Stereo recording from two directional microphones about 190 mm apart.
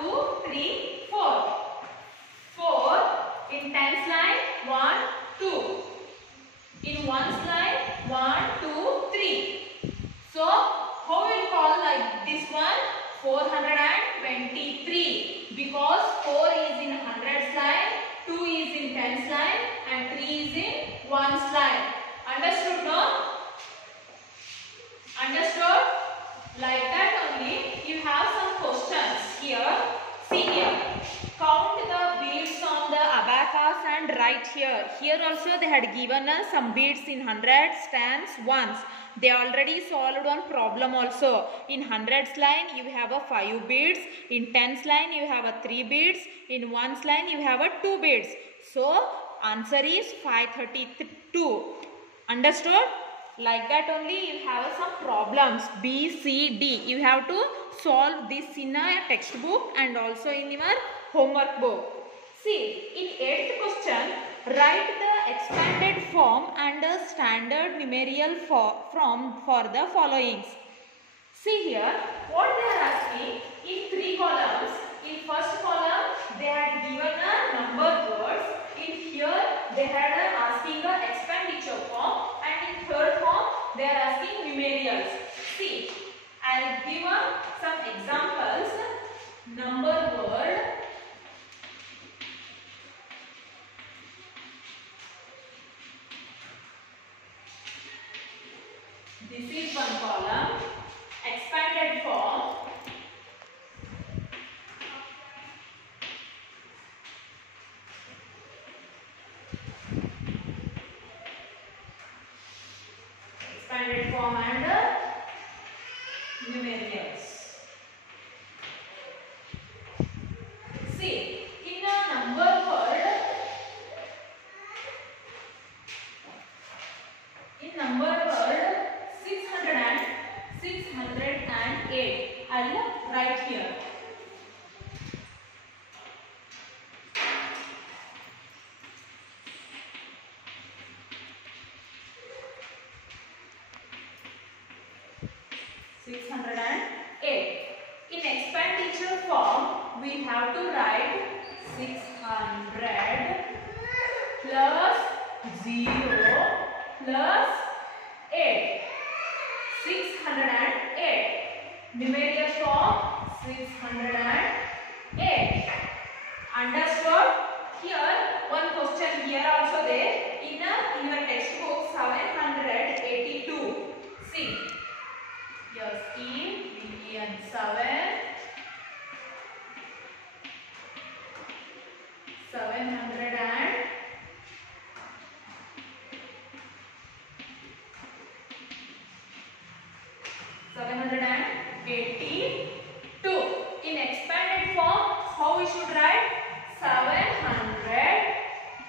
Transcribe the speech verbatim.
two, three, four. four in tens line, one, two. In ones line, one, two, three. So, how we will call like this one? four hundred twenty-three. Because four is in hundreds line, two is in tens line, and three is in ones line. Understood, no? Understood? Like that only, you have some questions here. See here. Count the beads on the abacus and write here. Here also they had given us some beads in hundreds, tens, ones. They already solved one problem also. In hundreds line you have a five beads. In tens line you have a three beads. In ones line you have a two beads. So answer is five thirty-two. Understood? Like that only you have some problems. B, C, D. You have to solve this in a textbook and also in your homework book. See, in eighth question, write the expanded form and the standard numerical for, from for the followings. See here, what they are asking in three columns. In first column, they had given a number words. In here, they had a asking the expenditure form, and in third form, they are asking numericals. See, I will give some examples. Number word. This is one column. Expanded form. Expanded form and uh, numericals. See, in a number word, in number word, six hundred eight. I will write here. six hundred eight. In expenditure form, we have to write six hundred plus zero plus eight. six hundred eight. Numerical form six hundred eight. Understood? Here one question here also there. In, a, in your textbook seven hundred eighty-two. See. Your scheme begin seven. seven hundred eighty-two. In expanded form, how we should write? seven hundred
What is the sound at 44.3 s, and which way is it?
A woman's voice, 65° right (ahead or behind).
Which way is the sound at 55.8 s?
60° right (ahead or behind).